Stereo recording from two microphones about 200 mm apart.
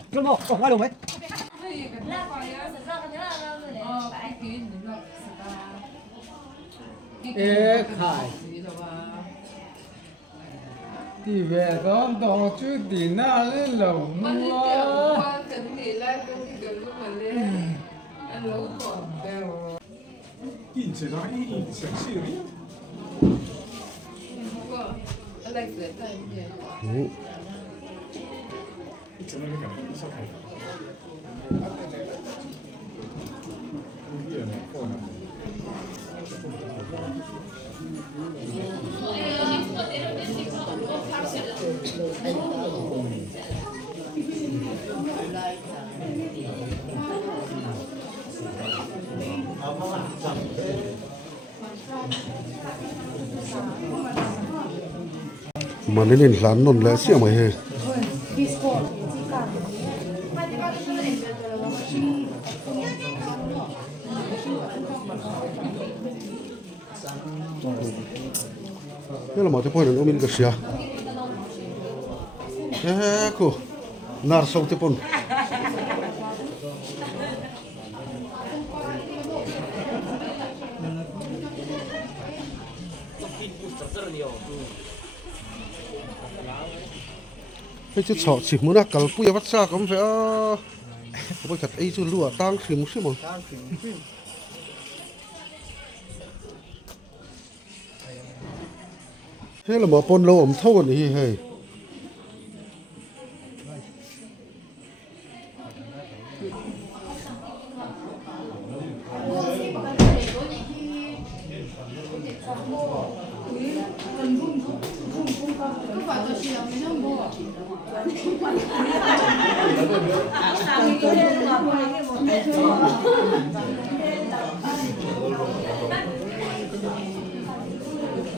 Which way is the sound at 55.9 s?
5° left (ahead or behind).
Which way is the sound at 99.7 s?
5° right (ahead or behind).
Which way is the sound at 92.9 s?
20° right (ahead or behind).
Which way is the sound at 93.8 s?
20° right (ahead or behind).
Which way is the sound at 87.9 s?
15° left (ahead or behind).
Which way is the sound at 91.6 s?
Centre (ahead or behind).